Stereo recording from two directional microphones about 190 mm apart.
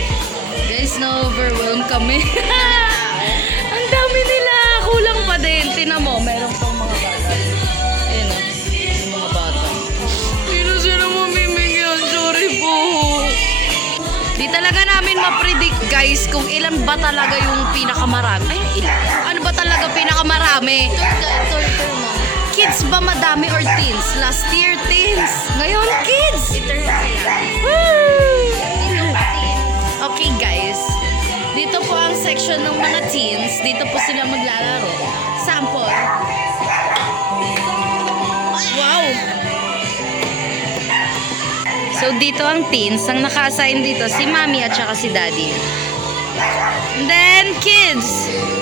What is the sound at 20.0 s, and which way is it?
Speech, centre (ahead or behind).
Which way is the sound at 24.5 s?
15° right (ahead or behind).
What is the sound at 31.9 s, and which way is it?
Music, 30° right (ahead or behind).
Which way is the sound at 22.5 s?
10° right (ahead or behind).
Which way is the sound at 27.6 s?
10° right (ahead or behind).